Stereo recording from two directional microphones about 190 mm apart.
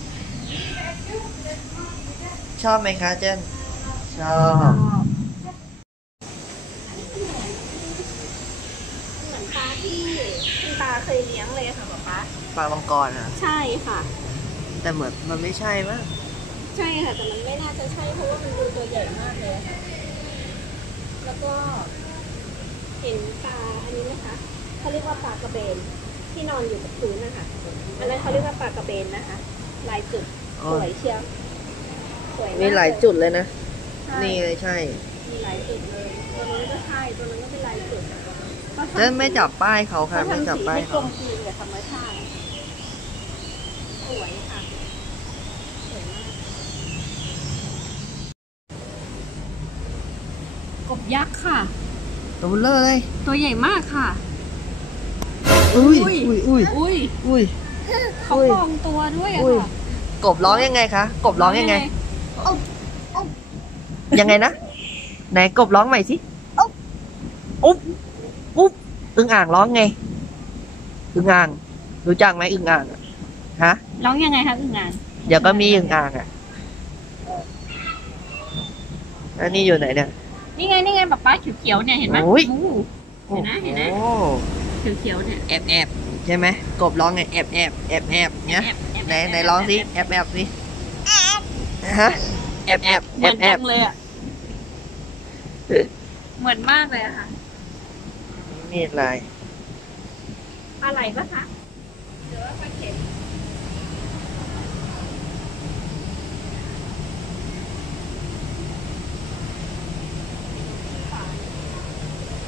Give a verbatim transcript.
ชอบไหมคะเจนชอบเหมือนปลาที่คุณตาเคยเลี้ยงเลยค่ะป๊าป๊าปลามังกรอ่ะใช่ค่ะแต่เหมือนมันไม่ใช่มั้งใช่ค่ะแต่มันไม่น่าจะใช่เพราะว่ามันดูตัวใหญ่มากเลยแล้วก็เห็นปลาอันนี้นะคะเขาเรียกว่าปลากระเบนที่นอนอยู่กับพื้นนะคะอันนั้นเขาเรียกว่าปลากระเบนนะคะลายจุดสวยเชียวมีหลายจุดเลยนะนี่เลยใช่มีหลายจุดเลยตัวนั้นก็ใช่ตัวนั้นก็เป็นลายจุดแต่ไม่จับป้ายเขาค่ะไม่จับป้ายเขากลมกลืนกับธรรมชาติสวยค่ะสวยมากกบยักษ์ค่ะตัวเบลอเลยตัวใหญ่มากค่ะอุ้ยอุ้ยอุ้ยอุ้ยอุ้ยเขาปองตัวด้วยอะค่ะกบร้องยังไงคะกบร้องยังไงยังไงนะไหนกบร้องใหม่สิอุ๊บอุ๊บอุ๊บอึ่งอ่างร้องไงอึ่งอ่างรู้จักไหมอึ่งอ่างฮะร้องยังไงคะอึ่งอ่างเดี๋ยวก็มีอึ่งอ่างอ่ะอันนี้อยู่ไหนเนี่ยนี่ไงนี่ไงป๊าป๊าเขียวๆเนี่ยเห็นไหมเห็นนะเห็นนะเขียวๆเนี่ยแอบแอบใช่ไหมกบร้องไงแอบแอบแอบแอบเนี่ยไหนไหนร้องสิแอบแอบสิฮะแอบแอบแอบแอบเลยอ่ะเหมือนมากเลยอะค่ะนี่อะไรปลาไหลปะคะหรือว่าปลาเข็ม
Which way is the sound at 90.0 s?
10° right (ahead or behind).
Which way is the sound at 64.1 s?
5° right (ahead or behind).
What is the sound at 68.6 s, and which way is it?
Speech, 5° right (ahead or behind).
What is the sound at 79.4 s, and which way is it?
Speech, centre (ahead or behind).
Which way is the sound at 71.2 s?
5° right (ahead or behind).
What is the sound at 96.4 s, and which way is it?
Speech, 55° left (ahead or behind).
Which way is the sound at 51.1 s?
35° right (ahead or behind).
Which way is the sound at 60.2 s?
5° right (ahead or behind).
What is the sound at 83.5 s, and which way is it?
Speech, 60° right (ahead or behind).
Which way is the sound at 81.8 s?
65° right (ahead or behind).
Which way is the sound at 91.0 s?
5° left (ahead or behind).